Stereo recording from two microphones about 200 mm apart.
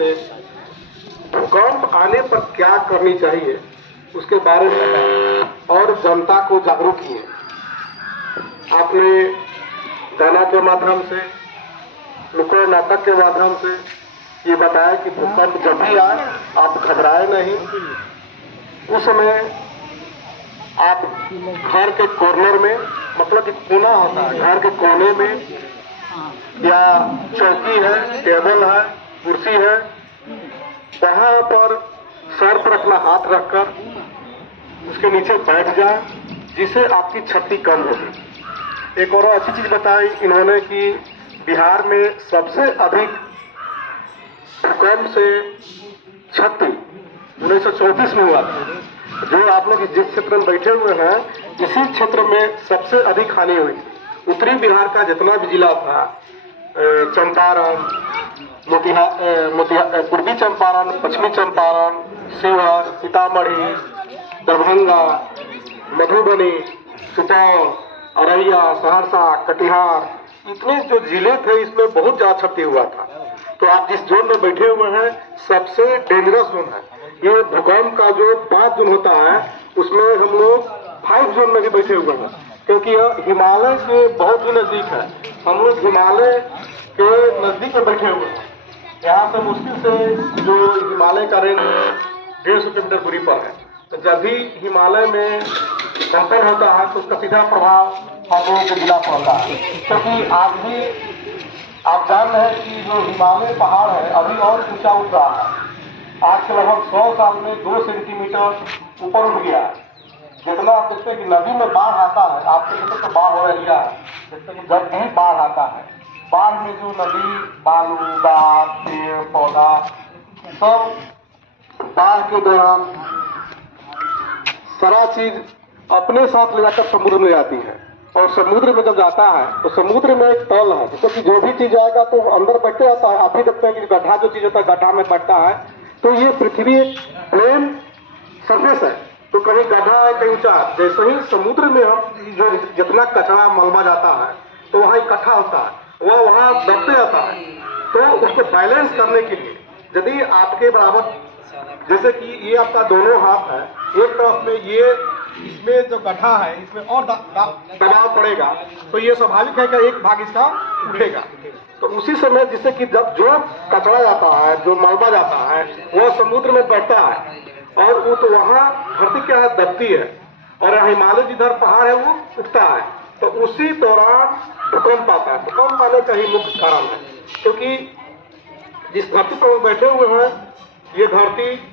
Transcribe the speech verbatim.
भूकंप आने पर क्या करनी चाहिए उसके बारे में और जनता को जागरूक किए। आपने गाना के माध्यम से, नुक्कड़ नाटक के माध्यम से ये बताया कि भूकंप जब भी आए आप घबराए नहीं। उस समय आप घर के कॉर्नर में, मतलब कि कोना होता है, घर के कोने में या चौकी है, टेबल है, कुर्सी है, वहां पर सर पर अपना हाथ रखकर उसके नीचे बैठ जाए, जिससे आपकी क्षति कम होगी। एक और अच्छी चीज बताई इन्होंने कि बिहार में सबसे अधिक भूकंप से क्षति उन्नीस सौ चौंतीस में हुआ था। जो आप लोग जिस क्षेत्र में बैठे हुए हैं, इसी क्षेत्र में सबसे अधिक हानि हुई थी। उत्तरी बिहार का जितना भी जिला था, चंपारण, मोतिहारी, मोतिहारी, पूर्वी चंपारण, पश्चिमी चंपारण, शिवहर, सीतामढ़ी, दरभंगा, मधुबनी, सुपौल, अररिया, सहरसा, कटिहार, इतने जो जिले थे इसमें बहुत ज्यादा क्षति हुआ था। तो आप जिस जोन में बैठे हुए हैं सबसे डेंजरस जोन है ये। भूकंप का जो पांच जोन होता है उसमें हम लोग फाइव जोन में भी बैठे हुए हैं, क्योंकि यह हिमालय के बहुत ही नजदीक है। हम लोग हिमालय के नजदीक में बैठे हुए हैं। यहाँ से मुश्किल से जो हिमालय का रेंज डेढ़ सौ किलोमीटर दूरी पर है। तो जब भी हिमालय में कंपन होता है तो उसका सीधा प्रभाव हम लोगों को जिला पड़ता है, क्योंकि आज भी आप जान रहे हैं कि जो हिमालय पहाड़ है अभी और ऊंचा उठ रहा है। आज से लगभग सौ साल में दो सेंटीमीटर ऊपर उठ गया है। जितना आप देखते हैं कि नदी में बाढ़ आता है, आपके क्षेत्र तो बाढ़ हो रही है, जैसे कि जब भी बाढ़ आता है, बाढ़ में जो नदी, बालू, गाद, पेड़ पौधा सब बाढ़ के दौरान सारा चीज अपने साथ ले जाकर समुद्र में जाती है। और समुद्र में जब जाता है तो समुद्र में एक तल है, क्योंकि जो भी चीज आएगा तो अंदर बैठते जाता है। आप भी देखते हैं कि गड्ढा जो चीज होता है गड्ढा में बैठता है। तो ये पृथ्वी एक प्लेन सरफेस है, तो कहीं गड्ढा है कहीं ऊंचा। जैसे ही समुद्र में हम जो जितना कचरा मलबा जाता है तो वहाँ इकट्ठा होता है, वह वहाँ दबते जाता है। तो उसको बैलेंस करने के लिए यदि आपके बराबर, जैसे कि ये आपका दोनों हाथ है, एक तरफ में ये इसमें जो गड्ढा है इसमें और दबाव पड़ेगा तो ये स्वाभाविक है कि एक भाग इसका उठेगा। तो उसी समय जिससे कि जब जो कचरा जाता है, जो मलबा जाता है, वह समुद्र में बैठता है और वो तो वहाँ धरती क्या है दबती है, और यहाँ हिमालय जिधर पहाड़ है वो उठता है। तो उसी दौरान भूकंप आता है। भूकंप आने का ही मुख्य कारण है, क्योंकि जिस धरती पर बैठे हुए हैं ये धरती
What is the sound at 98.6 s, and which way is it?
Speech, 55° right (ahead or behind).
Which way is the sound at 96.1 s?
60° left (ahead or behind).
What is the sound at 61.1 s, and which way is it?
Speech, 10° left (ahead or behind).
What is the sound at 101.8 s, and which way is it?
Speech, 25° left (ahead or behind).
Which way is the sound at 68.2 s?
30° left (ahead or behind).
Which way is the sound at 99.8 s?
25° left (ahead or behind).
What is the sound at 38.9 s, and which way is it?
A man's voice, 45° left (ahead or behind).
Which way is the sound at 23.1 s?
40° left (ahead or behind).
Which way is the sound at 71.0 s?
45° left (ahead or behind).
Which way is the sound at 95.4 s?
60° right (ahead or behind).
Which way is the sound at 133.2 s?
45° left (ahead or behind).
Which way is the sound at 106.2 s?
35° left (ahead or behind).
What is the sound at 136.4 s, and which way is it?
A man's voice, 55° left (ahead or behind).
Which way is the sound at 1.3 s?
50° left (ahead or behind).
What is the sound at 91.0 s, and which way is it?
A man's voice, 50° left (ahead or behind).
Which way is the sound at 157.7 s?
60° left (ahead or behind).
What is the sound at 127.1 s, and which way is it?
A man's voice, 50° left (ahead or behind).